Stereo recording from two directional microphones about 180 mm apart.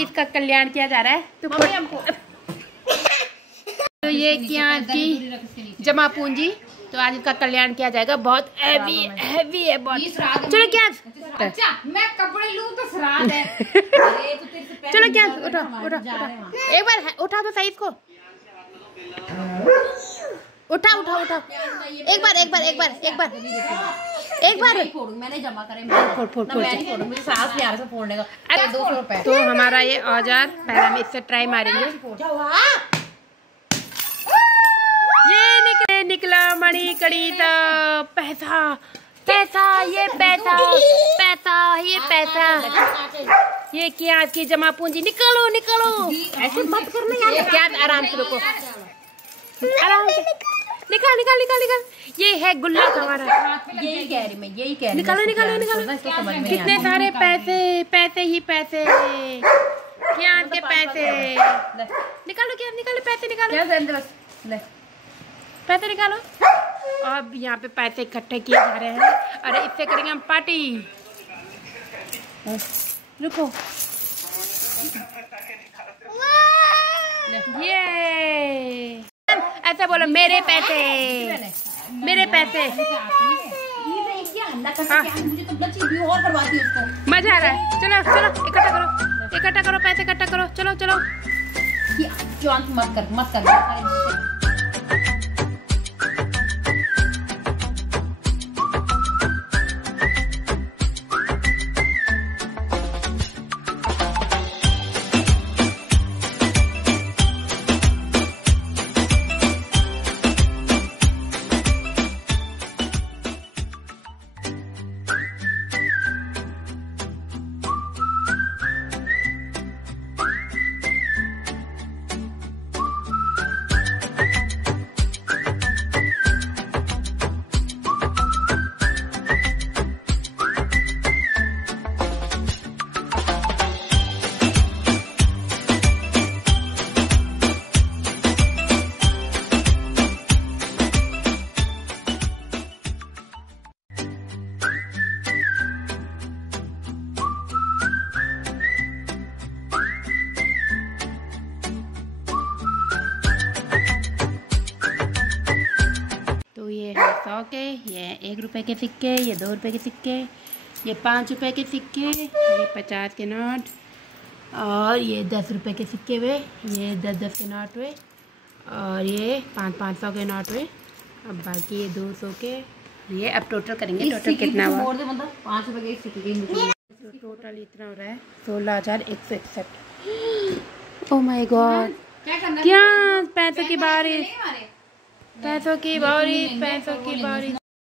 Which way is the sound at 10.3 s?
Centre (ahead or behind).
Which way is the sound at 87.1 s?
5° left (ahead or behind).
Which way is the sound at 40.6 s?
50° left (ahead or behind).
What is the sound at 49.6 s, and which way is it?
Speech, 55° left (ahead or behind).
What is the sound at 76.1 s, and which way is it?
Baby cry, 45° left (ahead or behind).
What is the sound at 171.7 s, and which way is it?
Speech, 5° left (ahead or behind).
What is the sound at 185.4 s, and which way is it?
Speech, centre (ahead or behind).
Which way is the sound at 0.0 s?
Centre (ahead or behind).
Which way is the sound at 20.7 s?
20° left (ahead or behind).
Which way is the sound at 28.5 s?
Centre (ahead or behind).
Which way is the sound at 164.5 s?
5° right (ahead or behind).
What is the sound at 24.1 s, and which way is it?
Children playing, 20° left (ahead or behind).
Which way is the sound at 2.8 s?
40° left (ahead or behind).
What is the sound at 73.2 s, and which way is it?
Speech, 20° right (ahead or behind).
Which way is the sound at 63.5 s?
10° right (ahead or behind).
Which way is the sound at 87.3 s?
15° left (ahead or behind).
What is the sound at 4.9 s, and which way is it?
A woman's voice, centre (ahead or behind).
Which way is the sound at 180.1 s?
25° left (ahead or behind).